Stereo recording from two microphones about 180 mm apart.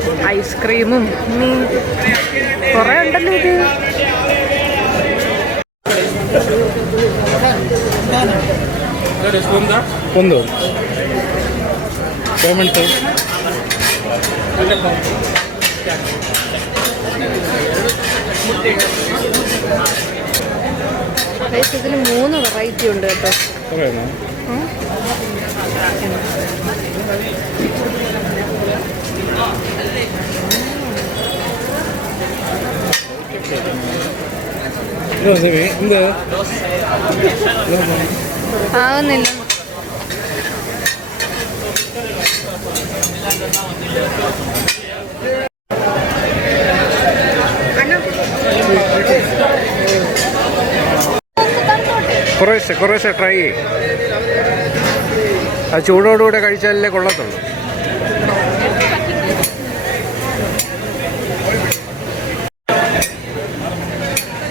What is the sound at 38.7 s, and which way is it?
Speech, 5° right (ahead or behind).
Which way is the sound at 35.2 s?
45° left (ahead or behind).